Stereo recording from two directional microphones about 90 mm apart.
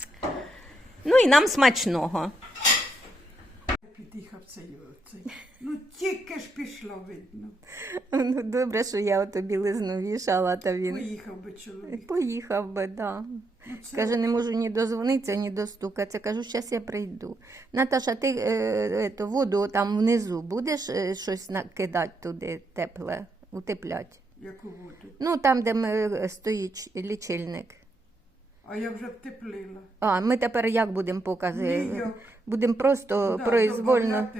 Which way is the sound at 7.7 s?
25° right (ahead or behind).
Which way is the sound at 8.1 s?
45° right (ahead or behind).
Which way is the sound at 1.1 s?
10° left (ahead or behind).